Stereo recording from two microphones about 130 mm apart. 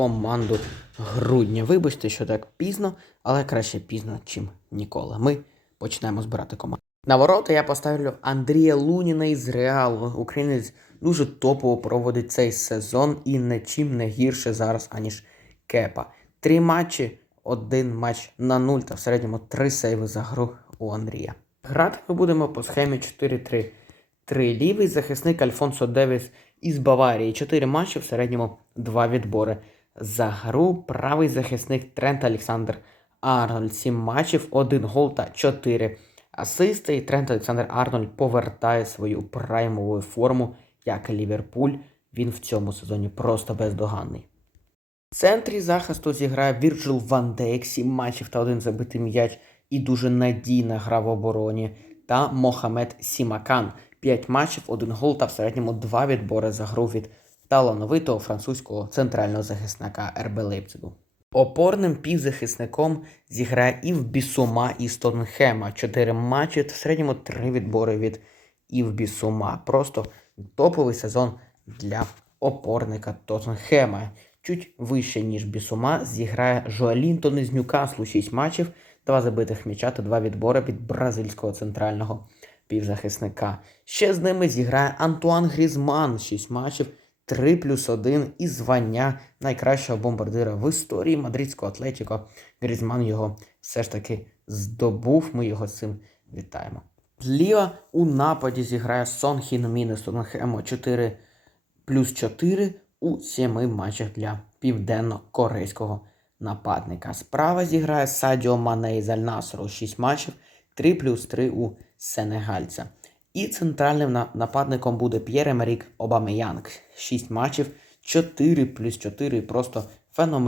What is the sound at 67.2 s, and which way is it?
Speech, 15° left (ahead or behind).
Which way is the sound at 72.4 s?
20° left (ahead or behind).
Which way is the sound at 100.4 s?
5° left (ahead or behind).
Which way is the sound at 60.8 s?
15° left (ahead or behind).